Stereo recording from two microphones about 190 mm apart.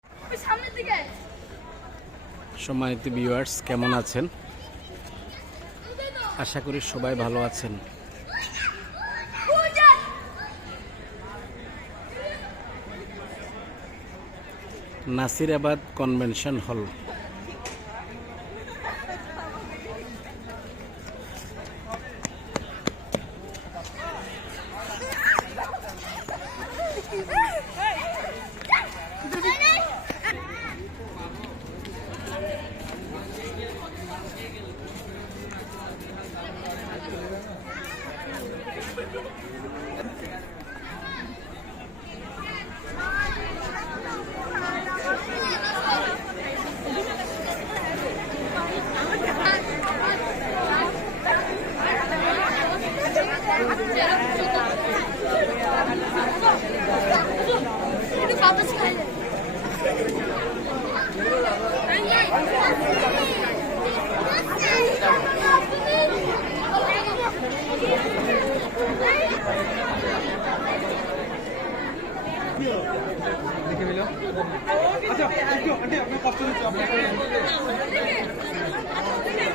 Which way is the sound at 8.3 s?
60° right (ahead or behind).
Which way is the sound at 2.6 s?
Centre (ahead or behind).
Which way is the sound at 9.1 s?
55° right (ahead or behind).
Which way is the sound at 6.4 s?
5° right (ahead or behind).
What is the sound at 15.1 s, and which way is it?
Speech, 5° right (ahead or behind).